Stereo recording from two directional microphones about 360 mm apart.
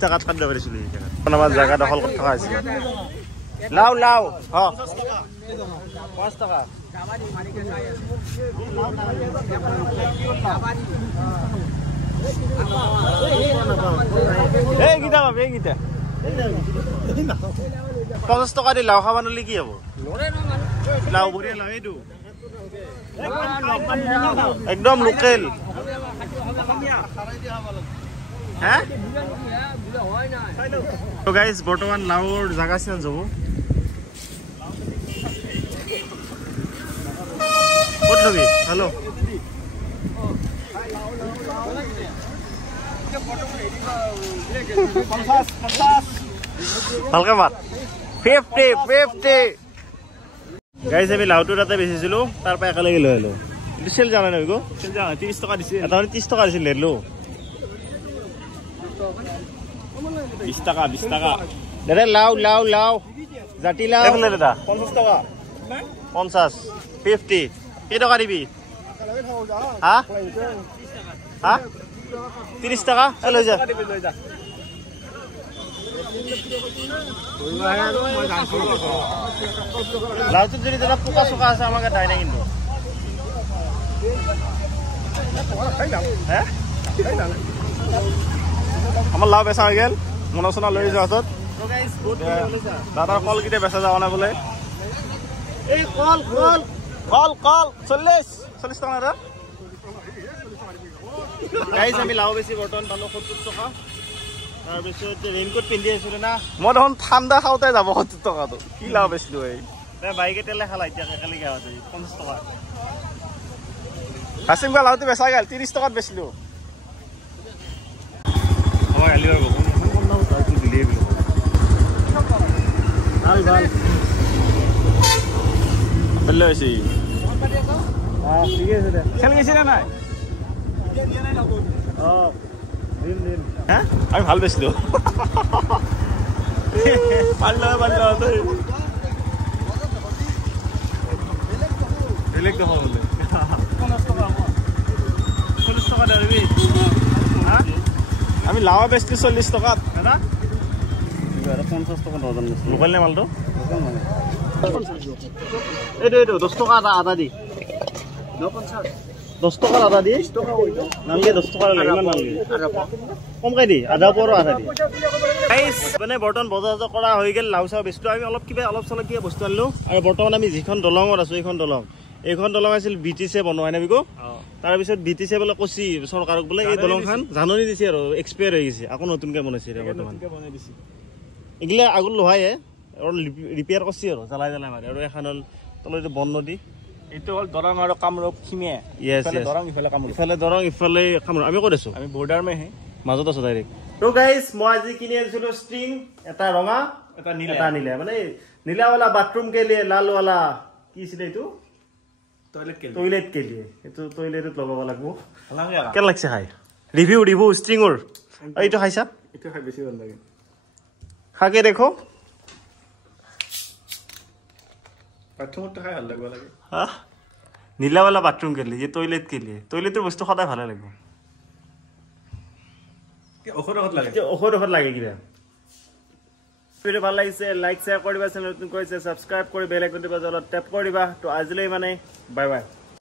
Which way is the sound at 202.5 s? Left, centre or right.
Left.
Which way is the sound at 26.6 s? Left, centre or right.
Left.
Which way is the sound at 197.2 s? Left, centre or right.
Centre.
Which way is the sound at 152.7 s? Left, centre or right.
Left.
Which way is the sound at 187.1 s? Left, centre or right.
Centre.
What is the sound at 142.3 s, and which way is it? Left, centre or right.
Speech, left.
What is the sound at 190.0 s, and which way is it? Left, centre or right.
Speech, right.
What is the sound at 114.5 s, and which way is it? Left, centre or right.
Speech, centre.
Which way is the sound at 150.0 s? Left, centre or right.
Left.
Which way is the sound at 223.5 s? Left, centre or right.
Left.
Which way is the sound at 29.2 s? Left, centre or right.
Left.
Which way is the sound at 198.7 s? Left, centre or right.
Centre.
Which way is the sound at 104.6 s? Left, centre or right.
Centre.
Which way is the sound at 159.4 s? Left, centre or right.
Centre.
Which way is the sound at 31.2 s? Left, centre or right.
Centre.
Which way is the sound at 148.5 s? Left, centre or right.
Centre.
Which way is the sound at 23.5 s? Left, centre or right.
Centre.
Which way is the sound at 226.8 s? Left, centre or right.
Centre.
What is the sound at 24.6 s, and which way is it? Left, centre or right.
Speech, centre.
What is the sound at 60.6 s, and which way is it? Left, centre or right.
Speech, centre.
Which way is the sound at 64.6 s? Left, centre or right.
Left.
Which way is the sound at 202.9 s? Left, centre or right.
Centre.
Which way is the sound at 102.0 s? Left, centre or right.
Centre.